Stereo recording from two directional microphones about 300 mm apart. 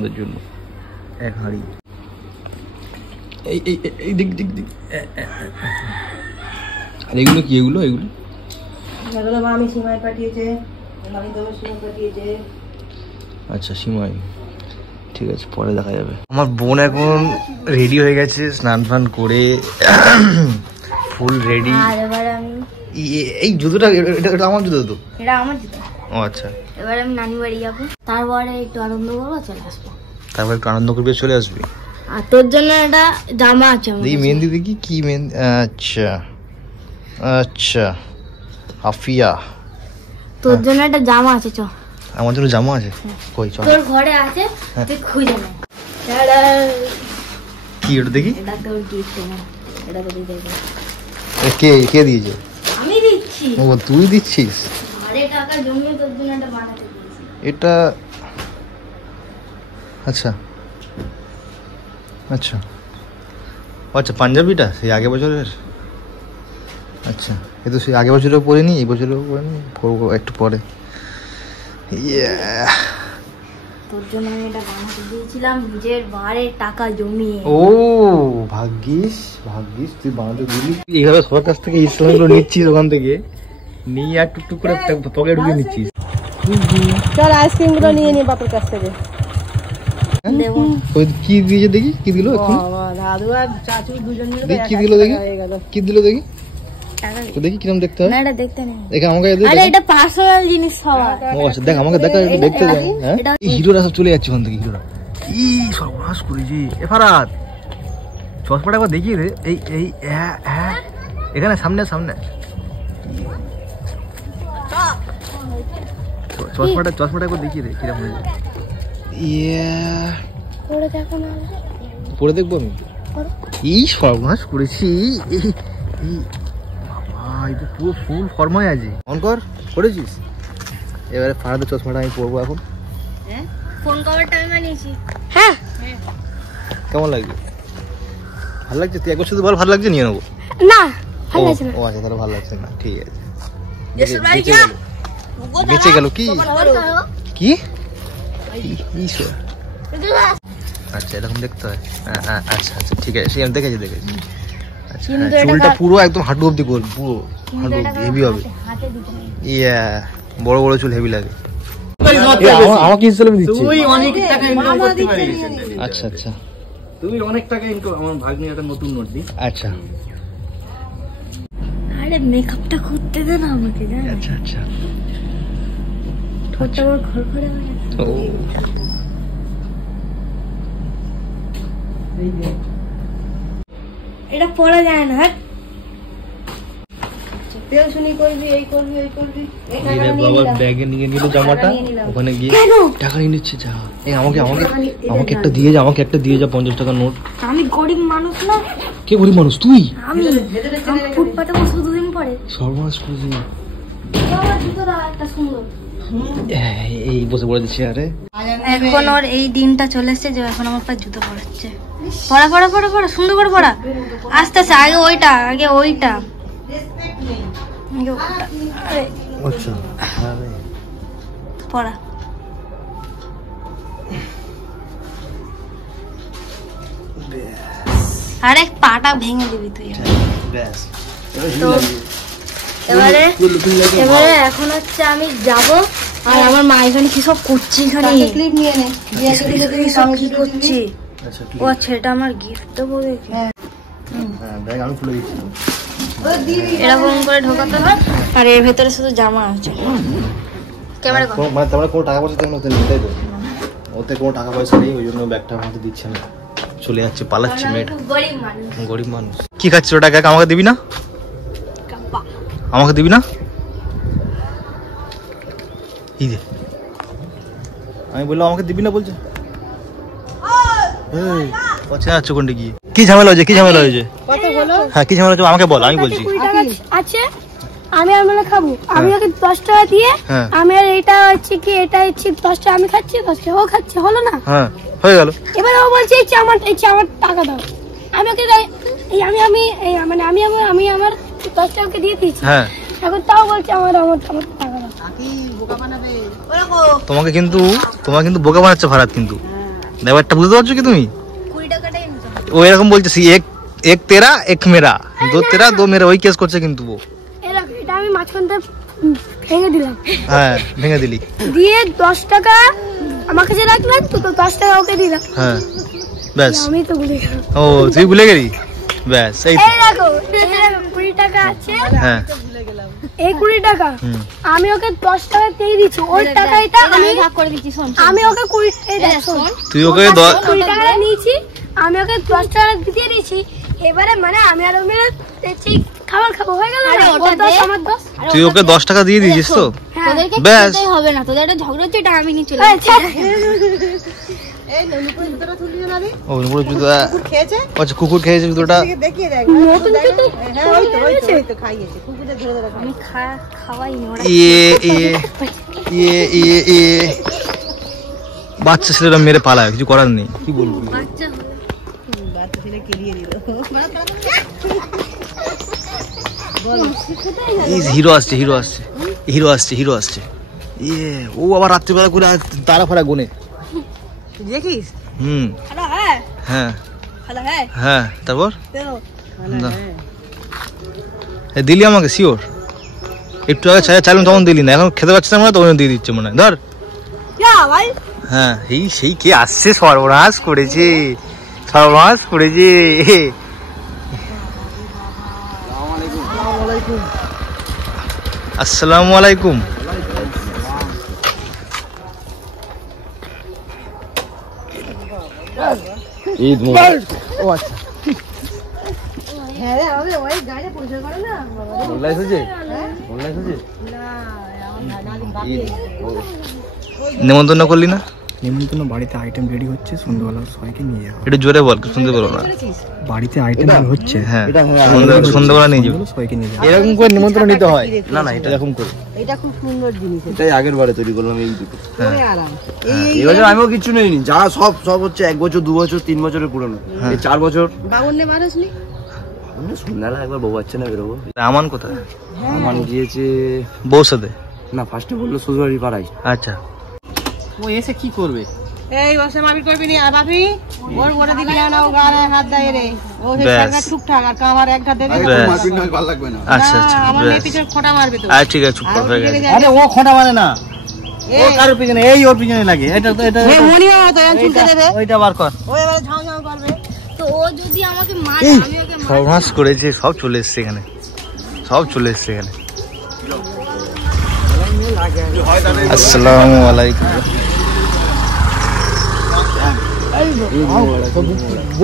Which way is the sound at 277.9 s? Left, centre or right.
Centre.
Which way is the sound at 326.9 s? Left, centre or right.
Right.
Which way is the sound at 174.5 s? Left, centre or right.
Centre.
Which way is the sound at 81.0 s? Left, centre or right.
Right.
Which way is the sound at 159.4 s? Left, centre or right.
Centre.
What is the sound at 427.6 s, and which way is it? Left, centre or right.
Speech, centre.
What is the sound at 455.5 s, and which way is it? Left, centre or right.
Speech, centre.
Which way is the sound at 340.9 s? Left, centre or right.
Centre.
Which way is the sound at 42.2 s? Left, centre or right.
Centre.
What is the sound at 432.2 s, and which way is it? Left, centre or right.
Speech, left.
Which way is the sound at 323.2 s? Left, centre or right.
Centre.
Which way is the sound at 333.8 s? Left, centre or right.
Right.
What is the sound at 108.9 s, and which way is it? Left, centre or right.
Speech, centre.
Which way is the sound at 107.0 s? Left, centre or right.
Centre.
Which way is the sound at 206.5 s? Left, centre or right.
Centre.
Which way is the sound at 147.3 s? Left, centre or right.
Centre.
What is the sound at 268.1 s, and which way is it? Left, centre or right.
Speech, centre.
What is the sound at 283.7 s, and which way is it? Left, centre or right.
Speech, centre.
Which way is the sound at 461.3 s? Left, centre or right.
Right.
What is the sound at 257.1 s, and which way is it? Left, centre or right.
Speech, centre.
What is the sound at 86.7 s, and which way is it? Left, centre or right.
Speech, centre.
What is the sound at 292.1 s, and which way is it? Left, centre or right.
Speech, centre.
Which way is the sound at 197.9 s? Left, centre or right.
Centre.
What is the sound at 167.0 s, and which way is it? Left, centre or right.
Speech, centre.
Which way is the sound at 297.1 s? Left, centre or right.
Centre.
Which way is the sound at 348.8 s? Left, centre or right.
Right.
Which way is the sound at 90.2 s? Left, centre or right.
Centre.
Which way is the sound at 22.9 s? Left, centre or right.
Centre.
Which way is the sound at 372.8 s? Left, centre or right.
Centre.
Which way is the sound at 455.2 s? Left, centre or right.
Centre.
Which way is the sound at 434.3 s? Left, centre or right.
Centre.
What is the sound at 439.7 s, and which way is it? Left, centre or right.
Speech, centre.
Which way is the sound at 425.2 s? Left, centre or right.
Centre.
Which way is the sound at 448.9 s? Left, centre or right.
Right.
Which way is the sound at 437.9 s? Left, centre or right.
Left.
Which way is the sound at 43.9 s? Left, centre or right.
Right.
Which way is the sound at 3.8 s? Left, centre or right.
Centre.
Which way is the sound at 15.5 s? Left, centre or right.
Right.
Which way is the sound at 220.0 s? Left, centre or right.
Centre.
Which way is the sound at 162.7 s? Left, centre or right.
Centre.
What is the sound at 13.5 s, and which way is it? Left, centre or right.
Speech, centre.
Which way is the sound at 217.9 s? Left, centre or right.
Centre.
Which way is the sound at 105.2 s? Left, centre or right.
Centre.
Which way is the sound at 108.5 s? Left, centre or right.
Centre.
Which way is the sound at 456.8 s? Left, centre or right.
Right.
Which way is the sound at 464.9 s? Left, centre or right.
Centre.